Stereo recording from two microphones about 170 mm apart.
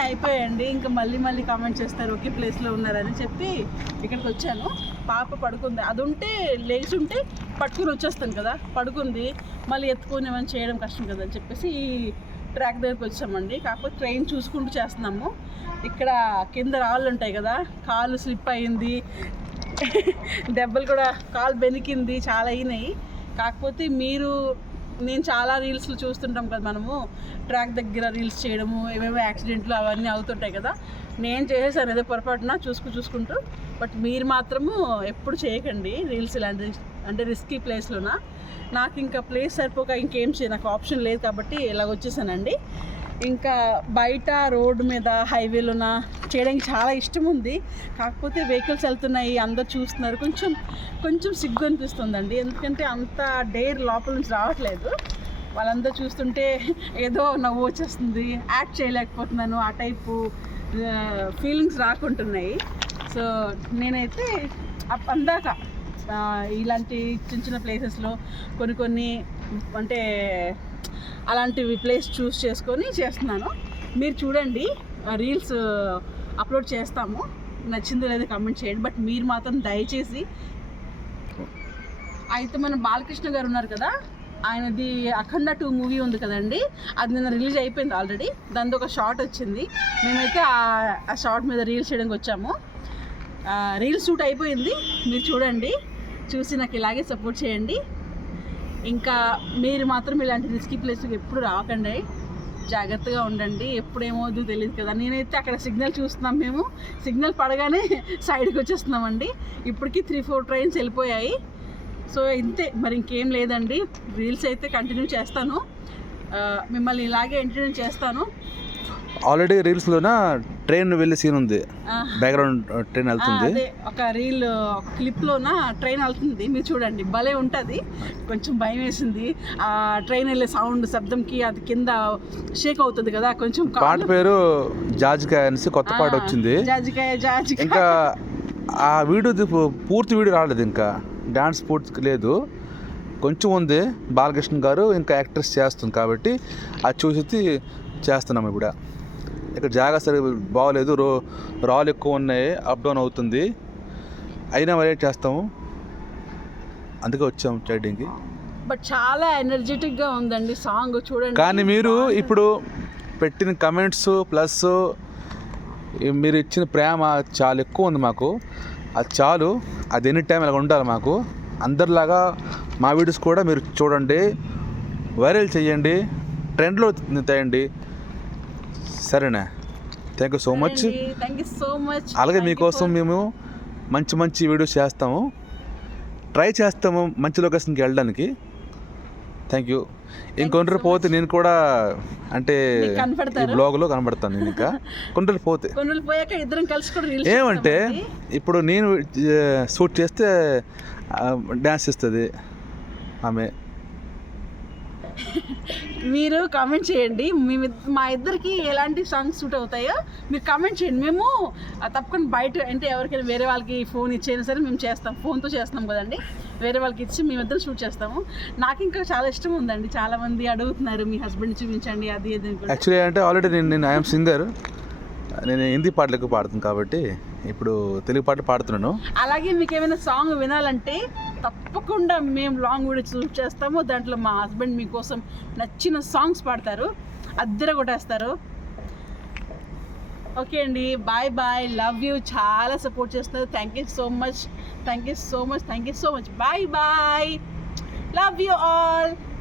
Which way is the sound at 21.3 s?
35° right (ahead or behind).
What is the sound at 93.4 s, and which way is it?
Speech, 35° right (ahead or behind).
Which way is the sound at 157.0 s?
15° right (ahead or behind).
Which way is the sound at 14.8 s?
Centre (ahead or behind).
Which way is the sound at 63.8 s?
25° right (ahead or behind).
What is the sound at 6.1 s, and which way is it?
Speech, 45° right (ahead or behind).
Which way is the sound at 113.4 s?
25° right (ahead or behind).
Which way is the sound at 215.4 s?
30° right (ahead or behind).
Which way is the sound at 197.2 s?
10° right (ahead or behind).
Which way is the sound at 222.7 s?
15° right (ahead or behind).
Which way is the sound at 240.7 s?
40° right (ahead or behind).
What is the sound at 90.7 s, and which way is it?
Speech, 20° right (ahead or behind).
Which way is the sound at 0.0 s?
40° right (ahead or behind).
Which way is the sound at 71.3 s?
30° right (ahead or behind).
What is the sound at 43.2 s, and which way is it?
Speech, 60° right (ahead or behind).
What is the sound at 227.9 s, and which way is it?
Speech, 15° right (ahead or behind).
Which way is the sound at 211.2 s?
35° right (ahead or behind).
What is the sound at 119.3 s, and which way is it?
Speech, 20° right (ahead or behind).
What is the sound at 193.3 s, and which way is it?
A man's voice, centre (ahead or behind).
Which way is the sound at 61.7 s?
10° right (ahead or behind).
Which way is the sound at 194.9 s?
30° right (ahead or behind).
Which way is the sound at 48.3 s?
45° right (ahead or behind).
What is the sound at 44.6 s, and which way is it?
Speech, 50° right (ahead or behind).